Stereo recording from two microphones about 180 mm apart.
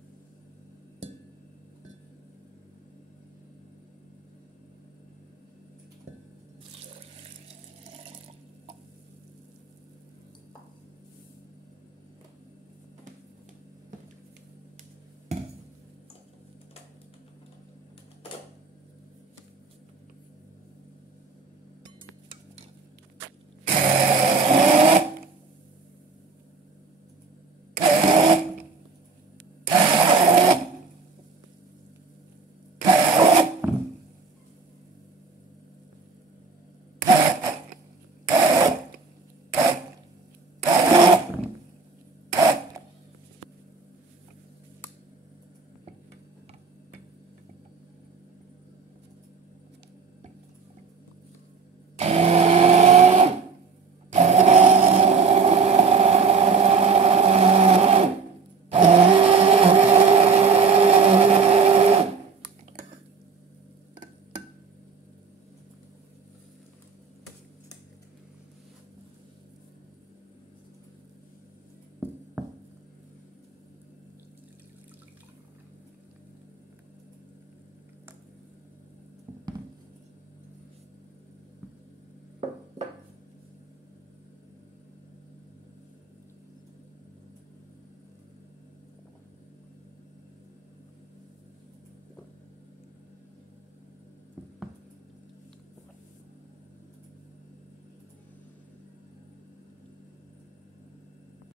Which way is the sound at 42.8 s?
20° right (ahead or behind).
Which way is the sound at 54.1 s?
40° right (ahead or behind).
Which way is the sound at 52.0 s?
35° right (ahead or behind).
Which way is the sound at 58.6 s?
45° right (ahead or behind).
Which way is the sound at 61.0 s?
35° right (ahead or behind).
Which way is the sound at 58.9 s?
30° right (ahead or behind).